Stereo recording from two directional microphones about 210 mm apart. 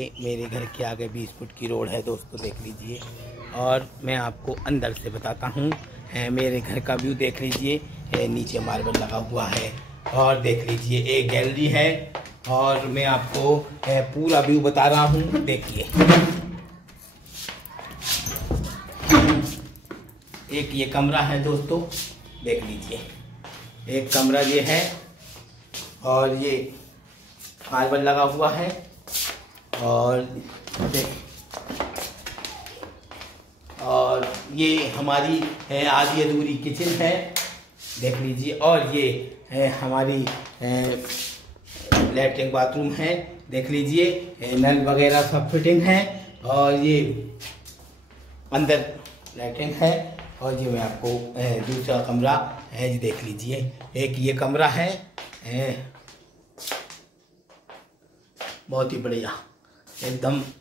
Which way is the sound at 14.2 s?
10° left (ahead or behind).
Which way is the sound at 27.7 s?
10° left (ahead or behind).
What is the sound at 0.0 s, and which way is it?
A man's voice, 5° left (ahead or behind).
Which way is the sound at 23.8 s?
10° left (ahead or behind).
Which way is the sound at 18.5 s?
25° left (ahead or behind).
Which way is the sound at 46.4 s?
5° right (ahead or behind).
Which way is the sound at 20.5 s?
Centre (ahead or behind).